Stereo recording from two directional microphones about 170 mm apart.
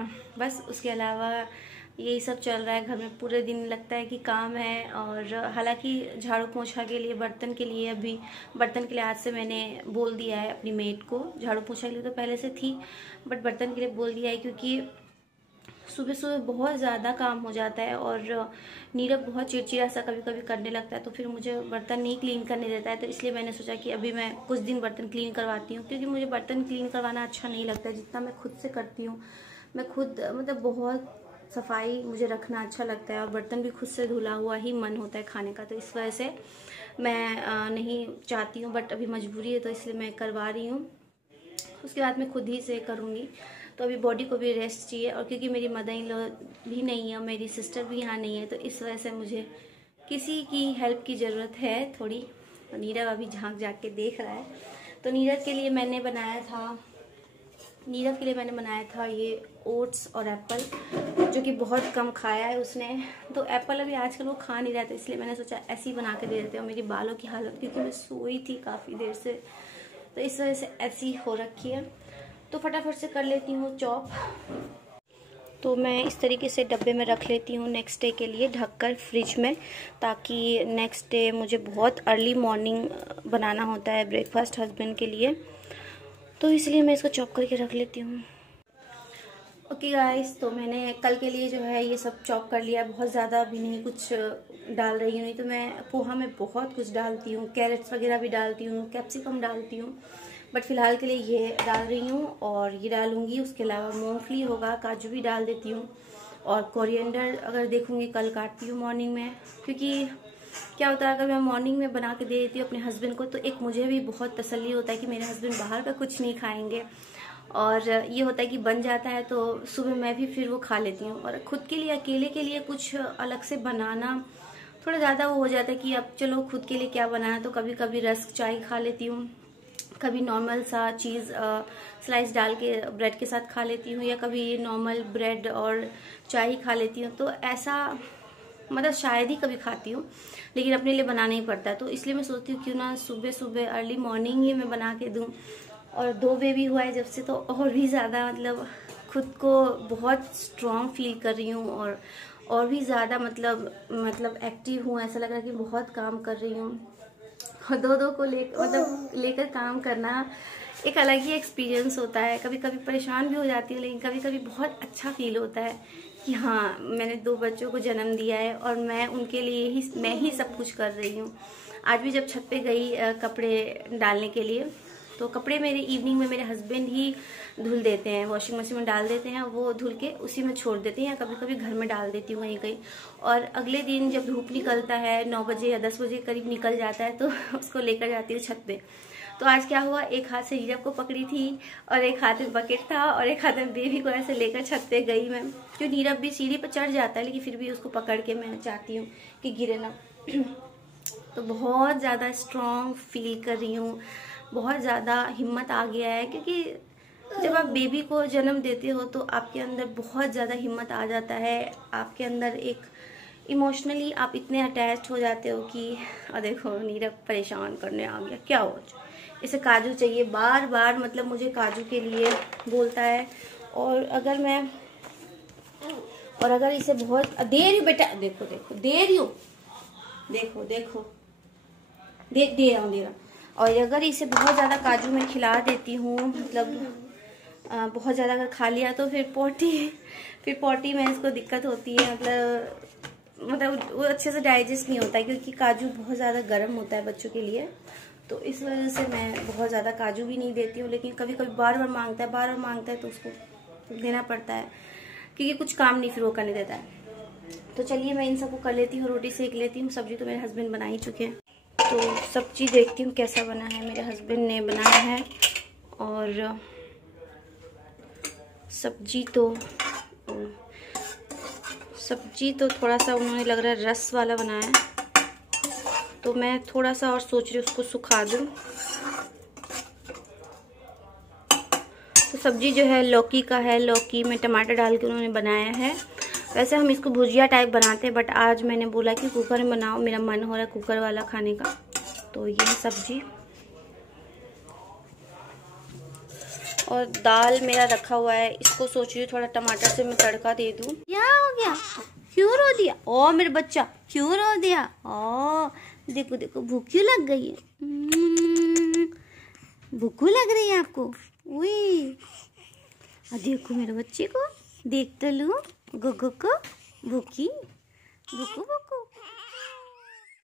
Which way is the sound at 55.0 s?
5° left (ahead or behind).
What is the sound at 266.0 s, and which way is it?
Speech, 5° right (ahead or behind).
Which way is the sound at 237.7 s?
Centre (ahead or behind).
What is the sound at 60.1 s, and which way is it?
Speech, 25° right (ahead or behind).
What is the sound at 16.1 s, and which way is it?
A woman's voice, 5° right (ahead or behind).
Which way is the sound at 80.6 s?
5° left (ahead or behind).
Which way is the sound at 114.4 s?
10° right (ahead or behind).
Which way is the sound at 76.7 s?
5° left (ahead or behind).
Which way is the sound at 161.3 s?
5° right (ahead or behind).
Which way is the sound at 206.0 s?
5° right (ahead or behind).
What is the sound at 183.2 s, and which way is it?
A woman's voice, 10° right (ahead or behind).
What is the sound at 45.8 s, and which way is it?
A woman's voice, 5° right (ahead or behind).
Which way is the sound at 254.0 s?
15° right (ahead or behind).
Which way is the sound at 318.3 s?
30° right (ahead or behind).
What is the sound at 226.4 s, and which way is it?
A woman's voice, 20° right (ahead or behind).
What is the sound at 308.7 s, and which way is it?
Humming, 15° right (ahead or behind).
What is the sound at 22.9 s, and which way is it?
A woman's voice, 5° right (ahead or behind).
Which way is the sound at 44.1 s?
Centre (ahead or behind).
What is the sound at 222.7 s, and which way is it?
A woman's voice, 10° right (ahead or behind).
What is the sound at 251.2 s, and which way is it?
A woman's voice, 15° right (ahead or behind).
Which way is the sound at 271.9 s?
5° left (ahead or behind).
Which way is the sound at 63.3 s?
10° right (ahead or behind).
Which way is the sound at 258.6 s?
10° right (ahead or behind).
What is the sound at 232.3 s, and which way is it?
A woman's voice, 40° right (ahead or behind).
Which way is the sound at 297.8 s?
5° right (ahead or behind).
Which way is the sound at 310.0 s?
5° left (ahead or behind).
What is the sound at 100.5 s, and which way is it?
A woman's voice, 20° right (ahead or behind).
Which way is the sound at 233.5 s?
10° right (ahead or behind).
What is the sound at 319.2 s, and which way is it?
Crying, 30° right (ahead or behind).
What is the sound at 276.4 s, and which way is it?
Speech, centre (ahead or behind).